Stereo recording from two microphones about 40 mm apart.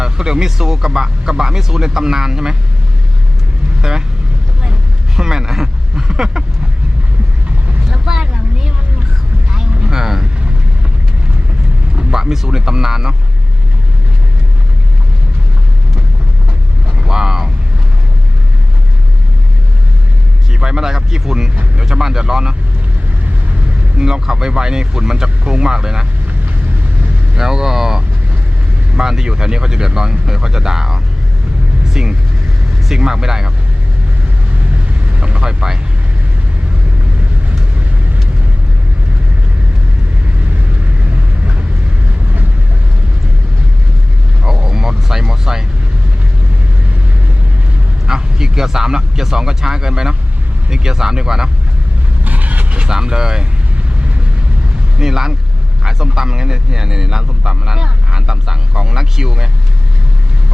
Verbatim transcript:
เขาเรียกมิซูกระบะกระบะมิซูในตำนานใช่ไหมใช่ไหมแม่นอ่ะแล้วบ้านหลังนี้มันของตายเลยอ่ากระบะมิซูในตำนานเนาะว้าวขี่ไวไม่ได้ครับขี้ฝุ่นเดี๋ยวชาวบ้านเดือดร้อนเนาะเราขับไวๆนี่ฝุ่นมันจะคลุ้งมากเลยนะแล้วก็บ้านที่อยู่แถวนี้เขาจะเดือดร้อนเลยเขาจะด่าสิ่งสิ่งมากไม่ได้ครับต้องค่อยไปโอ้มอเตอร์ไซค์มอเตอร์ไซค์เอาขี่เกียร์สามแล้วเกียร์สองก็ช้าเกินไปเนาะนี่เกียร์สามดีกว่าเนาะเกียร์สามเลยนี่ร้านขายส้มตำไงเนี่ยเนี่ยร้านส้มตำร้านอาหารตามสั่งของนักคิวไง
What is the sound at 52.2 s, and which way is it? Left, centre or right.
Vehicle, right.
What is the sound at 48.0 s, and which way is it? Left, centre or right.
Speech, centre.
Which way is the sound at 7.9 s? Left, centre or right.
Centre.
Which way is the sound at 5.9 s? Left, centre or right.
Centre.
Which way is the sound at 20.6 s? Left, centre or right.
Centre.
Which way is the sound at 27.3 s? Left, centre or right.
Centre.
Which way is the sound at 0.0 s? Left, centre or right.
Centre.